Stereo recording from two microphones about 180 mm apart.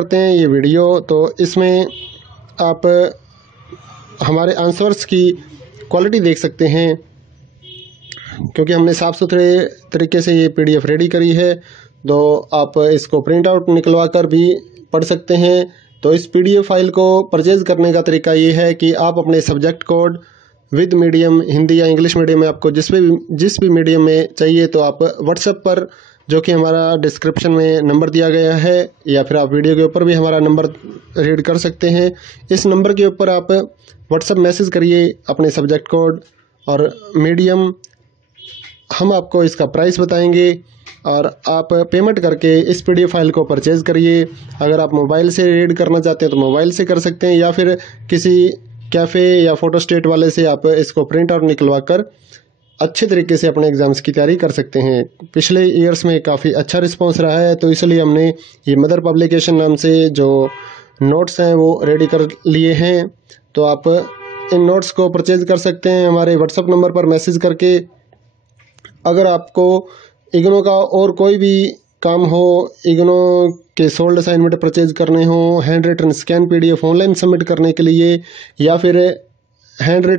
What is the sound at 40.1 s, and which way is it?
Speech, 50° right (ahead or behind).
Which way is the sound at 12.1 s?
35° right (ahead or behind).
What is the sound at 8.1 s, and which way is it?
Speech, 45° right (ahead or behind).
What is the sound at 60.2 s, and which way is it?
Speech, 40° right (ahead or behind).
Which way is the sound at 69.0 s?
40° right (ahead or behind).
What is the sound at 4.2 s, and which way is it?
Speech, 50° right (ahead or behind).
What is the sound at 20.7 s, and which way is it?
Speech, 45° right (ahead or behind).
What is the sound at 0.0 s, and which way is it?
Speech, 45° right (ahead or behind).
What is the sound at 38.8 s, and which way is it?
Speech, 50° right (ahead or behind).